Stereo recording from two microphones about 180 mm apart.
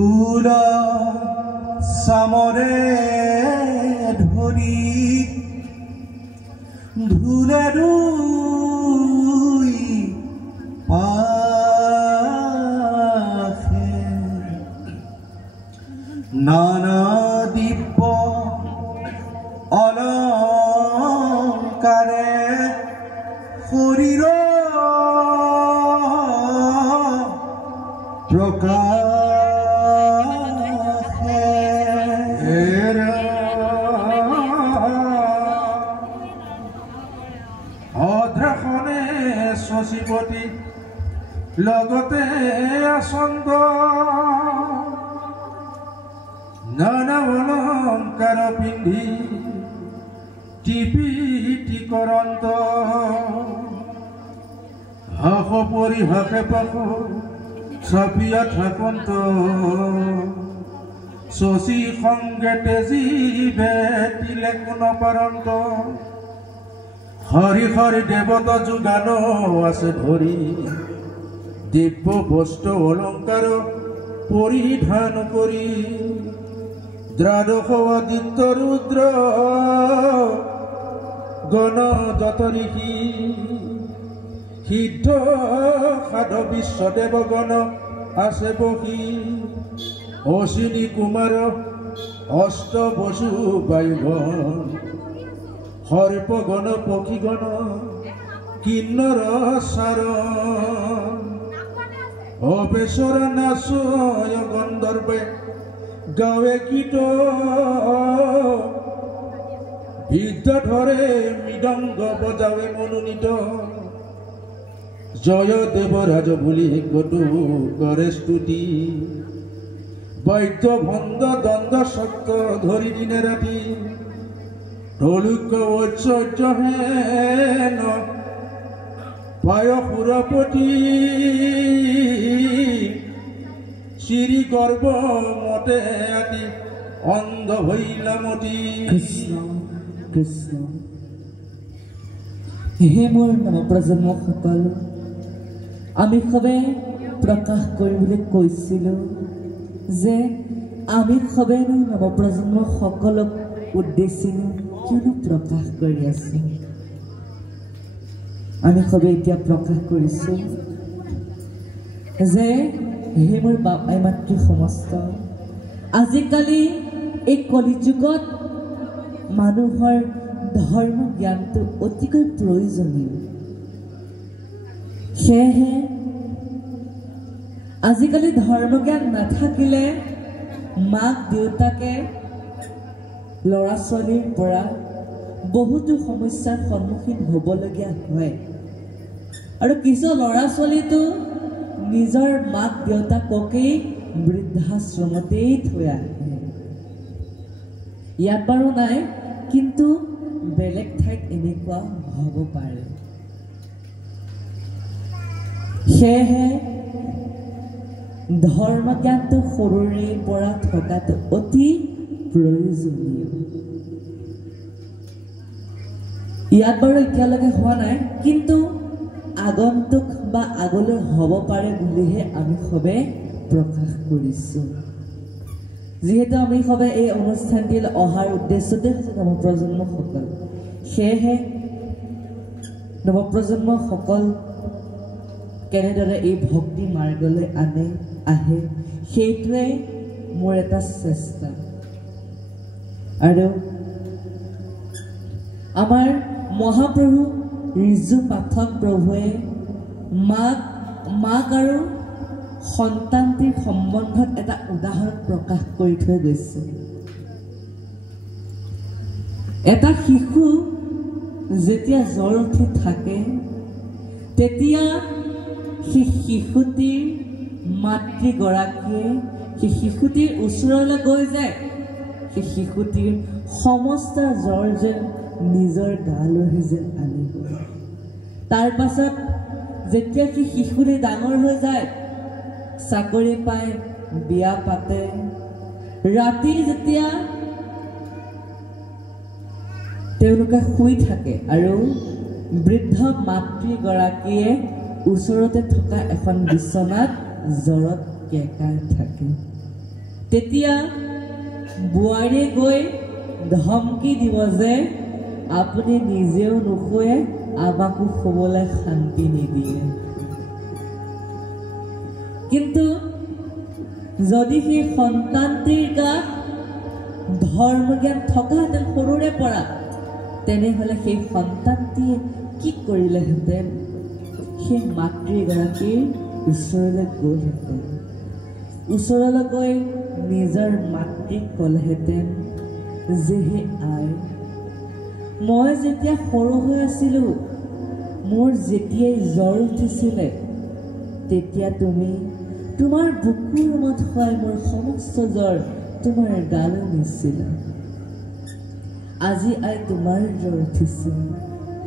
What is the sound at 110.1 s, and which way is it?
Music, 25° right (ahead or behind).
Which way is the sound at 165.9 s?
20° right (ahead or behind).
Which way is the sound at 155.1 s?
25° right (ahead or behind).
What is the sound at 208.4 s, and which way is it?
Speech, 25° right (ahead or behind).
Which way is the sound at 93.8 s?
25° right (ahead or behind).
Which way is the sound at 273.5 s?
25° right (ahead or behind).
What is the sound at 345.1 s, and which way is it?
Speech, 25° right (ahead or behind).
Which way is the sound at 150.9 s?
25° right (ahead or behind).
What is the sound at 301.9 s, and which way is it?
Speech, 25° right (ahead or behind).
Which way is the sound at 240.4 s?
25° right (ahead or behind).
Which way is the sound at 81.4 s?
25° right (ahead or behind).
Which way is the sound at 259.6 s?
25° right (ahead or behind).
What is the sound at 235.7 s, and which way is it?
A woman's voice, 25° right (ahead or behind).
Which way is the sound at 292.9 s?
25° right (ahead or behind).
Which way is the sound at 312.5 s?
25° right (ahead or behind).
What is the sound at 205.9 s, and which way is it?
Female singing, 25° right (ahead or behind).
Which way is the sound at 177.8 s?
20° right (ahead or behind).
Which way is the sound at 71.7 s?
20° right (ahead or behind).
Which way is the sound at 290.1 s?
25° right (ahead or behind).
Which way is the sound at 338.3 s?
25° right (ahead or behind).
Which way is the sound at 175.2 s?
20° right (ahead or behind).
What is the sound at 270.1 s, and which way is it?
A woman's voice, 25° right (ahead or behind).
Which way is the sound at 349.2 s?
25° right (ahead or behind).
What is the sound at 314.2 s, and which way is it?
A woman's voice, 25° right (ahead or behind).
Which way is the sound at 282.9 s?
25° right (ahead or behind).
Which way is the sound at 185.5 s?
25° right (ahead or behind).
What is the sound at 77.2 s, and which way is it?
Mantra, 25° right (ahead or behind).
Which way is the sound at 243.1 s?
25° right (ahead or behind).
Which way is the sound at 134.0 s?
25° right (ahead or behind).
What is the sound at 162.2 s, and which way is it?
A woman's voice, 25° right (ahead or behind).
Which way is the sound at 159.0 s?
20° right (ahead or behind).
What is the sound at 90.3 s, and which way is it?
Mantra, 25° right (ahead or behind).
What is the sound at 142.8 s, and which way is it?
A woman's voice, 25° right (ahead or behind).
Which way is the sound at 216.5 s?
25° right (ahead or behind).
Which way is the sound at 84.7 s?
25° right (ahead or behind).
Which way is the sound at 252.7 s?
25° right (ahead or behind).